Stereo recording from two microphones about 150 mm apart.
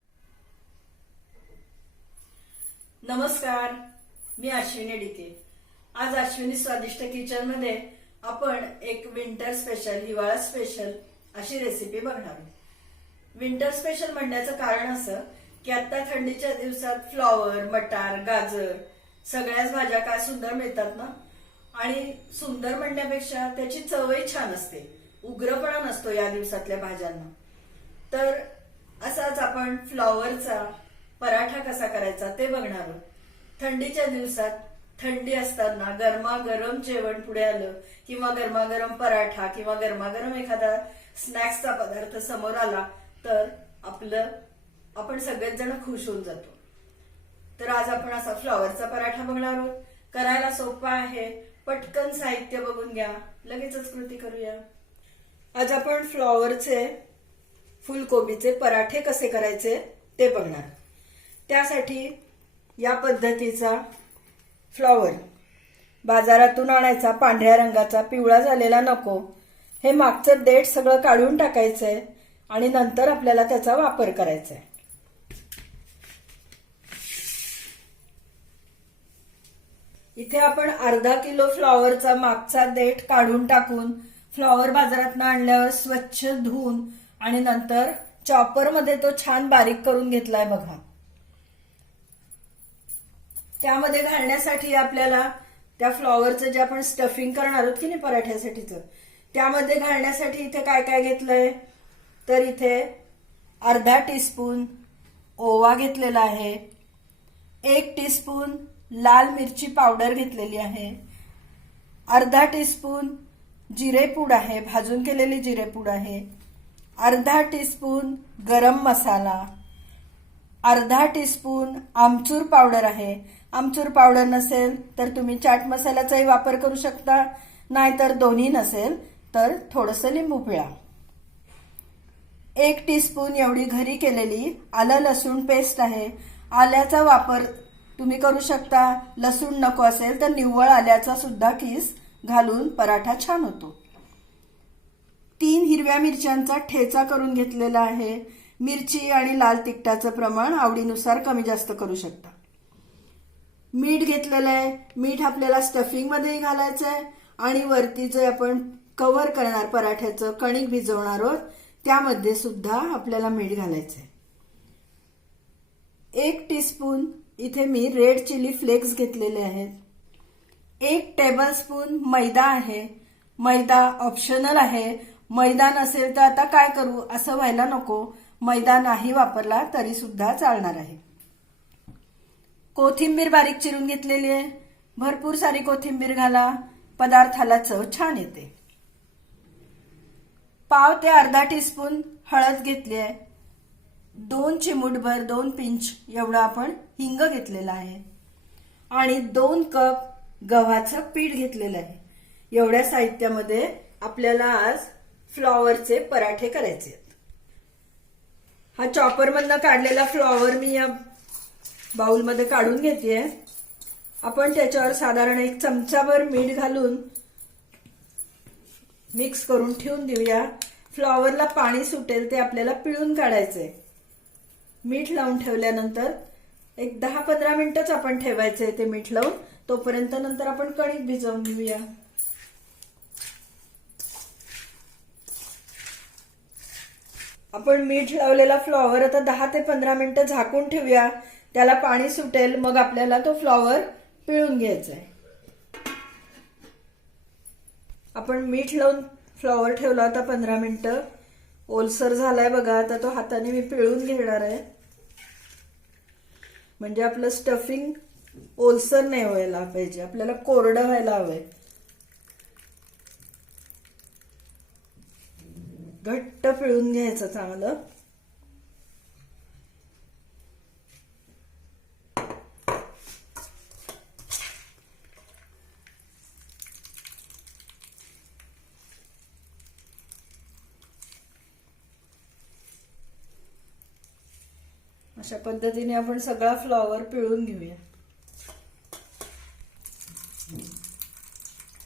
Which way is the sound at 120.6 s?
35° right (ahead or behind).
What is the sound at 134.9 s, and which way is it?
A woman's voice, 30° right (ahead or behind).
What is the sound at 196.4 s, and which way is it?
A woman's voice, 35° right (ahead or behind).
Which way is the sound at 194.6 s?
40° right (ahead or behind).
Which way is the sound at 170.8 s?
40° right (ahead or behind).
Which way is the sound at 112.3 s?
40° right (ahead or behind).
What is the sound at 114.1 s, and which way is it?
A woman's voice, 40° right (ahead or behind).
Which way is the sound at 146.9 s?
30° right (ahead or behind).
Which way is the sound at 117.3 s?
40° right (ahead or behind).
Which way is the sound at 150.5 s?
25° right (ahead or behind).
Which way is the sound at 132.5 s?
35° right (ahead or behind).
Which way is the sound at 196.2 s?
15° right (ahead or behind).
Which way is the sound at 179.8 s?
35° right (ahead or behind).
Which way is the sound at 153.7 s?
30° right (ahead or behind).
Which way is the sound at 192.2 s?
40° right (ahead or behind).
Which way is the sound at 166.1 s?
35° right (ahead or behind).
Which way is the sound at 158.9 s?
25° right (ahead or behind).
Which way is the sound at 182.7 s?
40° right (ahead or behind).